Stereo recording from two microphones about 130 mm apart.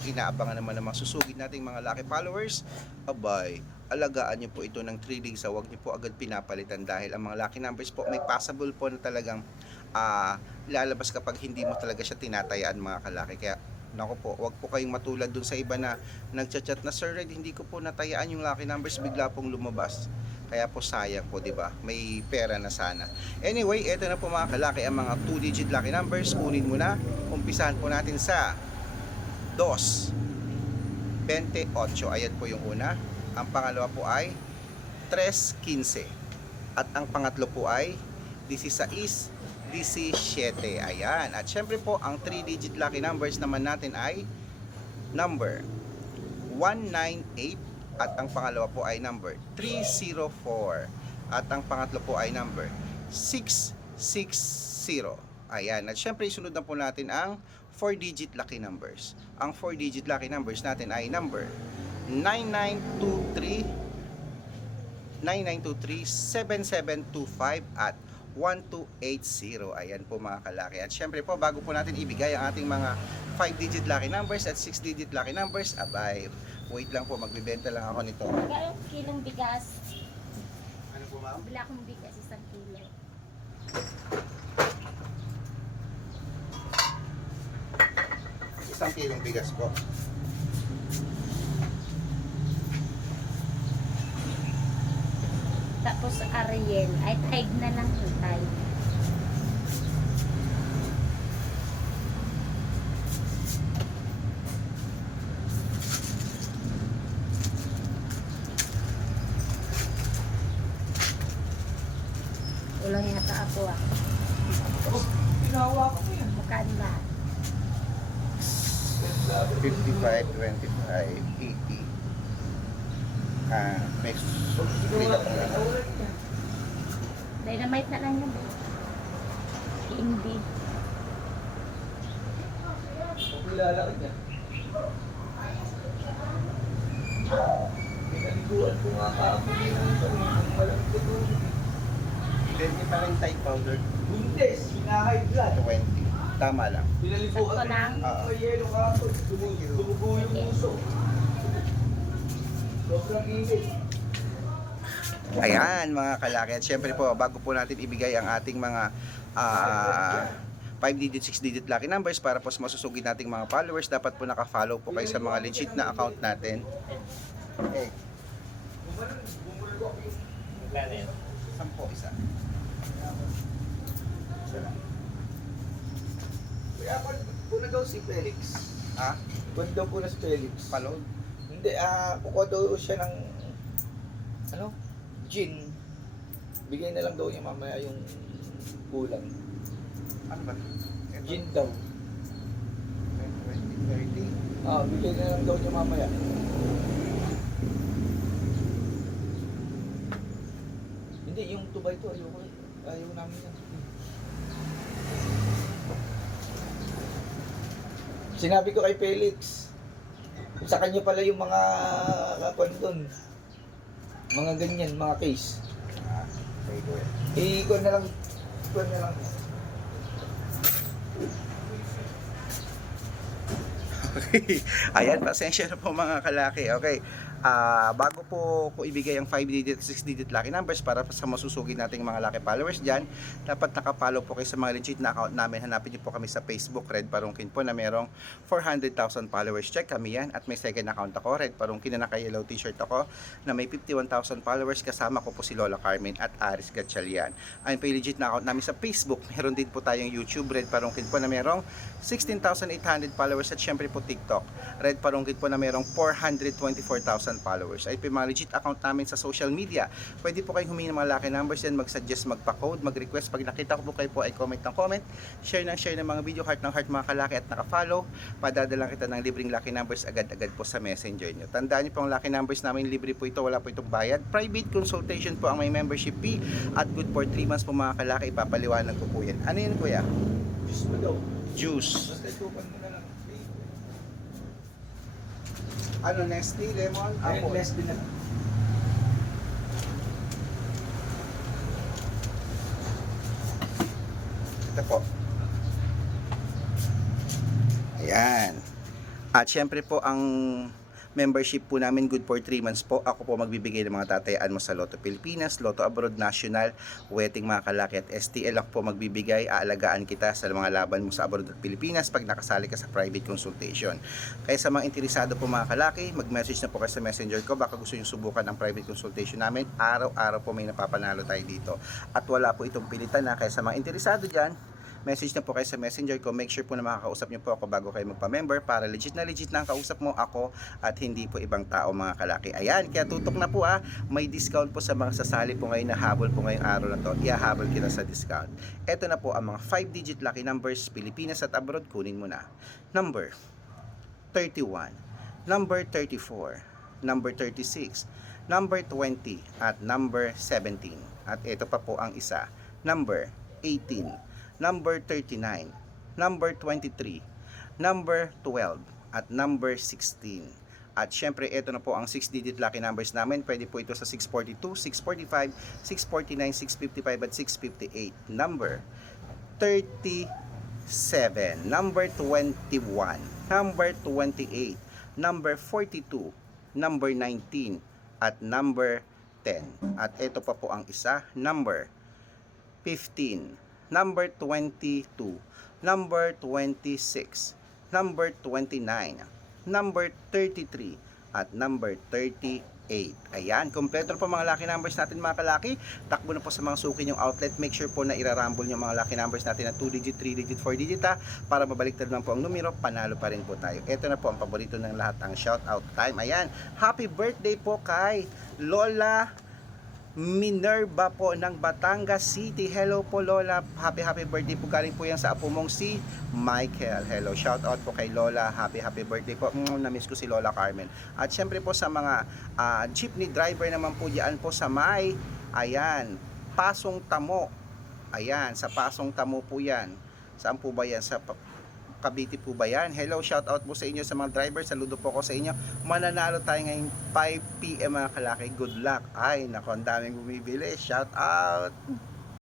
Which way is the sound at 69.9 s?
10° right (ahead or behind).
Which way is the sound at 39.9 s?
5° right (ahead or behind).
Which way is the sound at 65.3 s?
Centre (ahead or behind).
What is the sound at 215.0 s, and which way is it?
Speech, 45° right (ahead or behind).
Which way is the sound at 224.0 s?
35° right (ahead or behind).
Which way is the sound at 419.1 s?
20° right (ahead or behind).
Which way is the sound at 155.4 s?
10° right (ahead or behind).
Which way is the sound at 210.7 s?
40° right (ahead or behind).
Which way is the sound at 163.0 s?
10° right (ahead or behind).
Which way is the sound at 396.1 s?
20° right (ahead or behind).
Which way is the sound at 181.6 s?
40° right (ahead or behind).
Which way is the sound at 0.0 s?
5° right (ahead or behind).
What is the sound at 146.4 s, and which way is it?
Speech, 15° right (ahead or behind).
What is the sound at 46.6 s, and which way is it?
Speech, 5° right (ahead or behind).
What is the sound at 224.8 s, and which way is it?
Speech, 15° right (ahead or behind).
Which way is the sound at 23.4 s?
Centre (ahead or behind).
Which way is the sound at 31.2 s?
5° right (ahead or behind).